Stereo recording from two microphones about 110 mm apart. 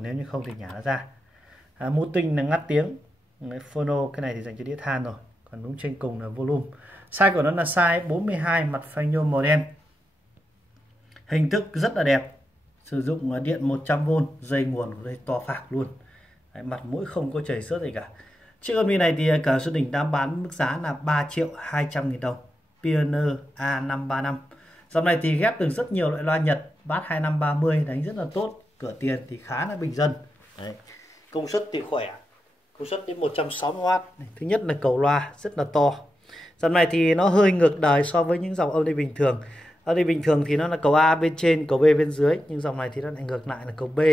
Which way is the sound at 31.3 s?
35° left (ahead or behind).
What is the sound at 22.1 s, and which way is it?
Speech, 10° left (ahead or behind).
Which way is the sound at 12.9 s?
15° left (ahead or behind).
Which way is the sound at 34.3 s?
10° left (ahead or behind).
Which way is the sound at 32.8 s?
60° left (ahead or behind).